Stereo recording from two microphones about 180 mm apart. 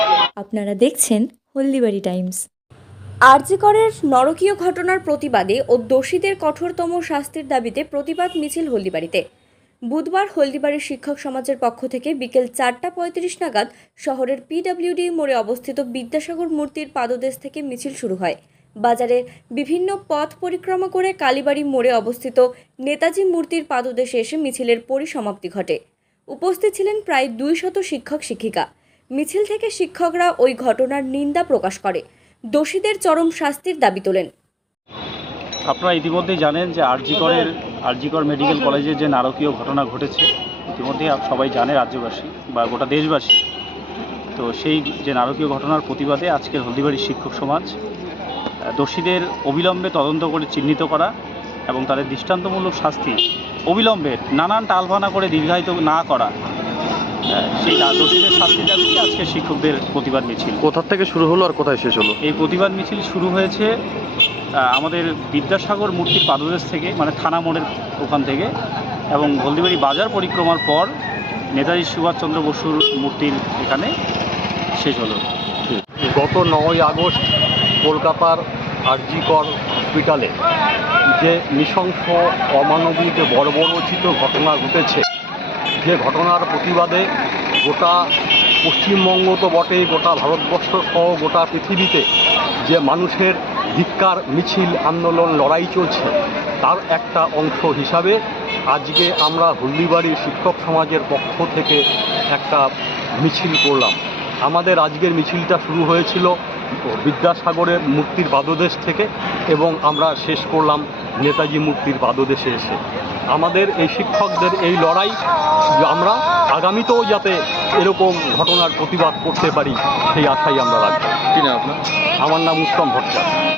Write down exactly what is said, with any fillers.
আপনারা দেখছেন হলদিবাড়ি টাইমস। আরজি করের নরকীয় ঘটনার প্রতিবাদে ও দোষীদের কঠোরতম শাস্তির দাবিতে প্রতিবাদ মিছিল হলদিবাড়িতে। বুধবার হলদিবাড়ির শিক্ষক সমাজের পক্ষ থেকে বিকেল চারটা পঁয়ত্রিশ নাগাদ শহরের পিডব্লিউডি মোড়ে অবস্থিত বিদ্যাসাগর মূর্তির পাদদেশ থেকে মিছিল শুরু হয়। বাজারে বিভিন্ন পথ পরিক্রমা করে কালীবাড়ি মোড়ে অবস্থিত নেতাজি মূর্তির পাদদেশে এসে মিছিলের পরিসমাপ্তি ঘটে। উপস্থিত ছিলেন প্রায় দুই শত শিক্ষক শিক্ষিকা। মিছিল থেকে শিক্ষকরা ওই ঘটনার নিন্দা প্রকাশ করে দোষীদের চরম শাস্তির দাবি তোলেন। আপনারা ইতিমধ্যেই জানেন যে আরজি করের আরজি কর মেডিকেল কলেজে যে নারকীয় ঘটনা ঘটেছে, ইতিমধ্যেই সবাই জানে, রাজ্যবাসী বা গোটা দেশবাসী। তো সেই যে নারকীয় ঘটনার প্রতিবাদে আজকের হলদিবাড়ির শিক্ষক সমাজ দোষীদের অবিলম্বে তদন্ত করে চিহ্নিত করা এবং তাদের দৃষ্টান্তমূলক শাস্তি অবিলম্বে নানান টালভানা করে দীর্ঘায়িত না করা, সেই দোষীদের শাস্তি দাবি আজকে শিক্ষকদের প্রতিবাদ মিছিল। কোথা থেকে শুরু হলো আর কোথায় শেষ হলো? এই প্রতিবাদ মিছিল শুরু হয়েছে আমাদের বিদ্যাসাগর মূর্তির পাদদেশ থেকে, মানে থানা মোড়ের ওখান থেকে, এবং হলদিবাড়ি বাজার পরিক্রমার পর নেতাজি সুভাষচন্দ্র বসুর মূর্তির এখানে শেষ হলো। গত নয় আগস্ট কলকাতার আরজি কর হসপিটালে যে নৃশংস অমানবিক যে বর্বরোচিত ঘটনা ঘটেছে, যে ঘটনার প্রতিবাদে গোটা পশ্চিমবঙ্গ তো বটেই, গোটা ভারতবর্ষ সহ গোটা পৃথিবীতে যে মানুষের ধিক্কার মিছিল, আন্দোলন, লড়াই চলছে, তার একটা অংশ হিসাবে আজকে আমরা হলদিবাড়ির শিক্ষক সমাজের পক্ষ থেকে একটা মিছিল করলাম। আমাদের আজকের মিছিলটা শুরু হয়েছিল বিদ্যাসাগরের মূর্তির পাদদেশ থেকে এবং আমরা শেষ করলাম নেতাজি মূর্তির পাদদেশে এসে। আমাদের এই শিক্ষকদের এই লড়াই আমরা আগামীতেও যাতে এরকম ঘটনার প্রতিবাদ করতে পারি, সেই আশাই আমরা রাখবো। কি না আপনার? আমার নাম উত্তম ভট্টাচার্য।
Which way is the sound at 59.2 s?
10° right (ahead or behind).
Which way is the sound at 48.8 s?
5° right (ahead or behind).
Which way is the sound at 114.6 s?
Centre (ahead or behind).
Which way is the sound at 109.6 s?
20° right (ahead or behind).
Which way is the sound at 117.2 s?
Centre (ahead or behind).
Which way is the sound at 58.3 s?
15° left (ahead or behind).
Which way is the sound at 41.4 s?
5° right (ahead or behind).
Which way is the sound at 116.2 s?
Centre (ahead or behind).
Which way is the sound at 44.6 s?
5° right (ahead or behind).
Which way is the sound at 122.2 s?
Centre (ahead or behind).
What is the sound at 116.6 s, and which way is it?
Speech, 10° right (ahead or behind).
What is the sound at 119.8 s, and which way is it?
Speech, centre (ahead or behind).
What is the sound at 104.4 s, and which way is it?
Speech, 20° right (ahead or behind).